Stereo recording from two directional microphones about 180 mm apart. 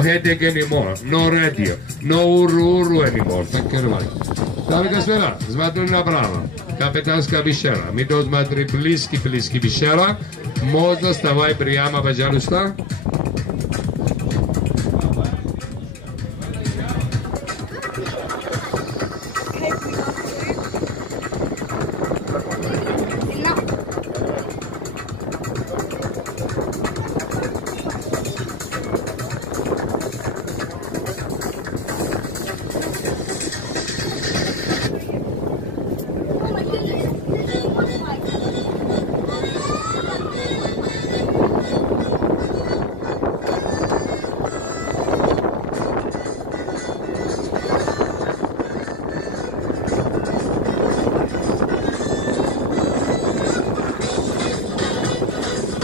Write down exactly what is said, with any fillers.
headache anymore, no radio, no uru uru anymore. Thank you very much. Dame Gaspera, смотрю направо. Капитанская пещера. Медоз смотри, близкий, близкий пещера. Можно вставай прямо, пожалуйста.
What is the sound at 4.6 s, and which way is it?
Speech, 45° left (ahead or behind).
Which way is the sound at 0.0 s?
70° left (ahead or behind).